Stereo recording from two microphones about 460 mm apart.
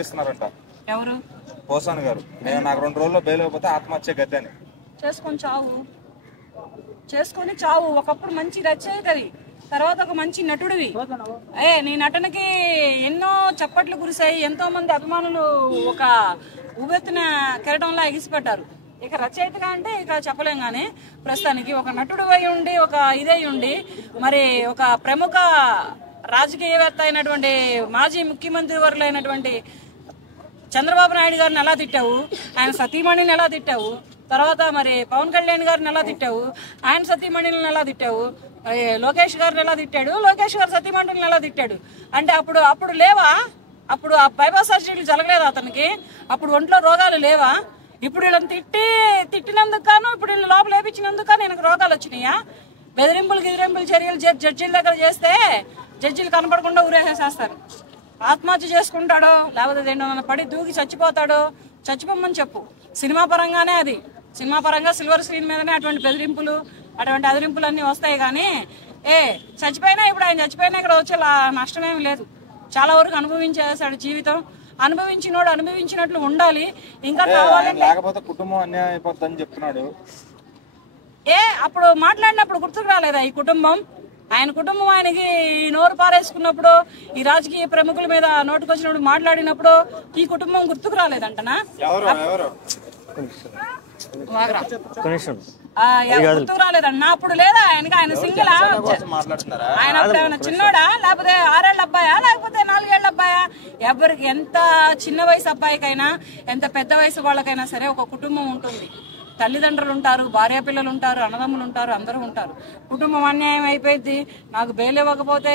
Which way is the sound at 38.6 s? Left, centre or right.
Right.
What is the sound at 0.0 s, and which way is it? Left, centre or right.
Speech, right.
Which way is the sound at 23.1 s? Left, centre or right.
Right.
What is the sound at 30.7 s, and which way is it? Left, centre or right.
A woman's voice, right.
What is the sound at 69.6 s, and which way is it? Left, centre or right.
A man's voice, right.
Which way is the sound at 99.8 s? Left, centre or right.
Right.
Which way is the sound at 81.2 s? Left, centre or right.
Right.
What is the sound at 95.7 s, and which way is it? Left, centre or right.
Speech, right.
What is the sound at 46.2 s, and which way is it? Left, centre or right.
A man's voice, right.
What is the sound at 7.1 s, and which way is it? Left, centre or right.
A woman's voice, right.